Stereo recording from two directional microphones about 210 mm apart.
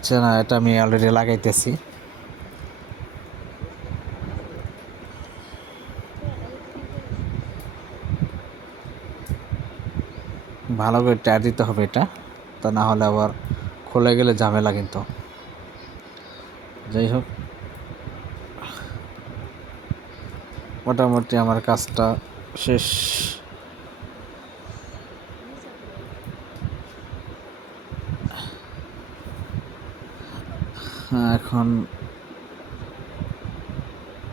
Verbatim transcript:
আচ্ছা না, এটা আমি অলরেডি লাগাইতেছি। ভালো করে টায়ার দিতে হবে এটা, তা না হলে আবার খুলে গেলে ঝামেলা কিন্তু। যাই হোক, মোটামুটি আমার কাজটা শেষ। এখন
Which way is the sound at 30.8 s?
15° right (ahead or behind).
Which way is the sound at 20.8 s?
15° right (ahead or behind).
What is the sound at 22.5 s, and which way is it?
Speech, 40° right (ahead or behind).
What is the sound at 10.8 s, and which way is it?
A man's voice, 15° right (ahead or behind).